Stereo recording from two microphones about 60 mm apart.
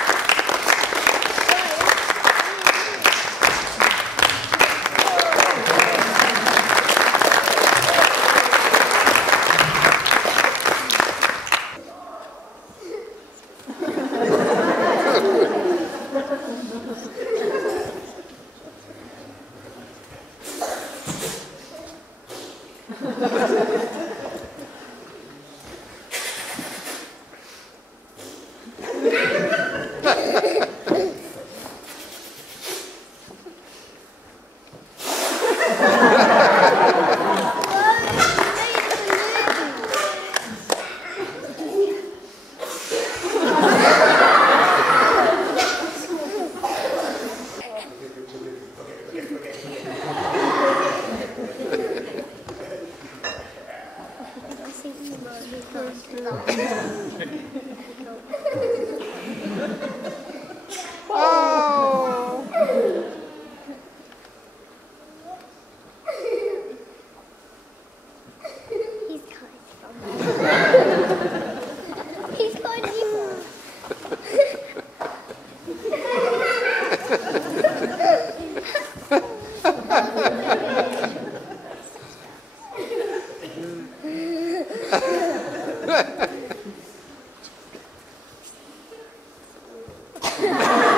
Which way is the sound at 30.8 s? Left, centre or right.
Right.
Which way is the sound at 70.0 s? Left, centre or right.
Right.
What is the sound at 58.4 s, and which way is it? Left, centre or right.
Laughter, centre.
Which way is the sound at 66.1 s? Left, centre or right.
Centre.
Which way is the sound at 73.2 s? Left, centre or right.
Right.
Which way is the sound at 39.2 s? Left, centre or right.
Right.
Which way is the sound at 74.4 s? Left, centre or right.
Right.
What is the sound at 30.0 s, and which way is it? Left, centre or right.
Laughter, right.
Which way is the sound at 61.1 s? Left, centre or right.
Right.